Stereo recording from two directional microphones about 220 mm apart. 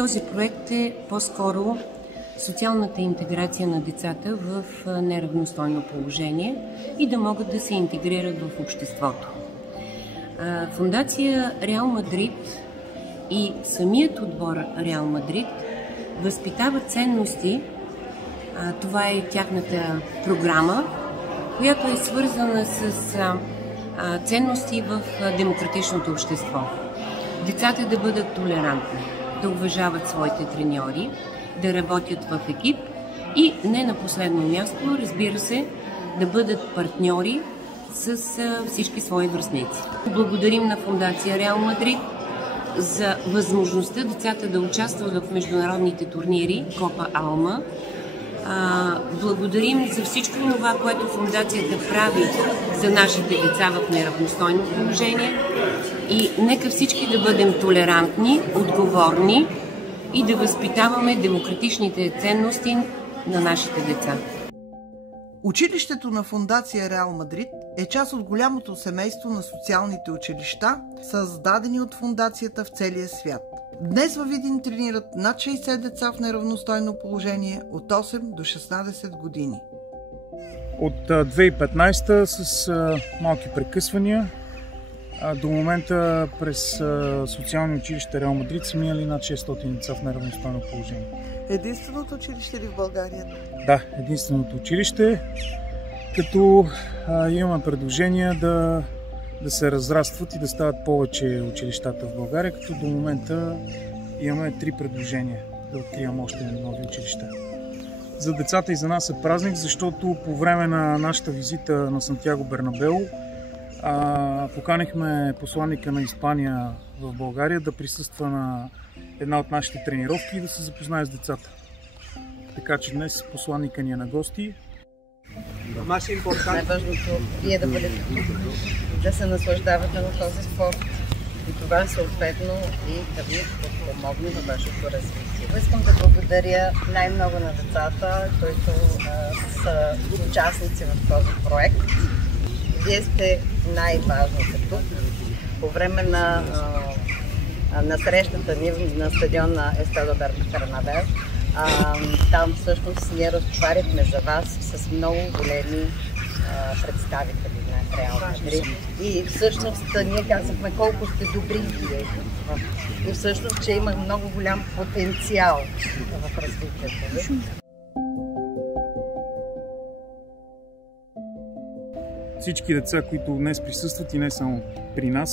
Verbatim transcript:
Този проект е по-скоро социалната интеграция на децата в неравностойно положение и да могат да се интегрират в обществото. Фондация Реал Мадрид и самият отбор Реал Мадрид възпитават ценности. Това е тяхната програма, която е свързана с ценности в демократичното общество. Децата да бъдат толерантни, да уважават своите треньори, да работят в екип и не на последно място, разбира се, да бъдат партньори с всички свои връстници. Благодарим на Фондация Реал Мадрид за възможността децата да участват в международните турнири Копа Алма. Благодарим за всичко това, което Фондацията прави за нашите деца в неравностойно положение и нека всички да бъдем толерантни, отговорни и да възпитаваме демократичните ценности на нашите деца. Училището на Фондация Реал Мадрид е част от голямото семейство на социалните училища, създадени от Фондацията в целия свят. Днес във Видин тренират над шейсет деца в неравностойно положение от осем до шестнадесет години. От две хиляди и петнадесета с а, малки прекъсвания а, до момента през а, социални училища Реал Мадрид са минали над шестстотин деца в неравностойно положение. Единственото училище ли в България? Да, единственото училище, като а, имаме предложение да, да се разрастват и да стават повече училищата в България, като до момента имаме три предложения да открием още нови училища. За децата и за нас е празник, защото по време на нашата визита на Сантьяго Бернабеу а, поканихме посланника на Испания в България да присъства на една от нашите тренировки и да се запознае с децата. Така че днес посланника ни е на гости. Най-важното вие да бъдете тук, да се наслаждавате на този спорт и това съответно и да ви помогне във вашето развитие. Искам да благодаря най-много на децата, които а, са участници в този проект. Вие сте най-важните тук. По време на а, на срещата ни на стадиона Естадо Бернабеу. Там всъщност ние разговаряхме за вас с много големи а, представители на Реал Мадрид. И всъщност ние казахме колко сте добри вие. И всъщност, че има много голям потенциал в развитието ви. Всички деца, които днес присъстват и не само при нас,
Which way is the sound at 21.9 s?
5° right (ahead or behind).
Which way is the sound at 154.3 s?
Centre (ahead or behind).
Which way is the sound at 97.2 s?
Centre (ahead or behind).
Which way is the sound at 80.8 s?
Centre (ahead or behind).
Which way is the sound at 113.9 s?
5° right (ahead or behind).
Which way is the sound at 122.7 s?
5° right (ahead or behind).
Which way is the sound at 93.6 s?
Centre (ahead or behind).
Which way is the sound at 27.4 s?
5° right (ahead or behind).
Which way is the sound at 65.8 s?
50° right (ahead or behind).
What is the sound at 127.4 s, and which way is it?
Speech, centre (ahead or behind).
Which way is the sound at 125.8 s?
Centre (ahead or behind).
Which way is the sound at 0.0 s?
10° right (ahead or behind).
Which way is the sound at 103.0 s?
Centre (ahead or behind).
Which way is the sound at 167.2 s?
50° right (ahead or behind).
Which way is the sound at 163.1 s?
Centre (ahead or behind).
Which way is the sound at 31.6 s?
5° right (ahead or behind).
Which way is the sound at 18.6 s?
10° right (ahead or behind).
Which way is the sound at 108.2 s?
Centre (ahead or behind).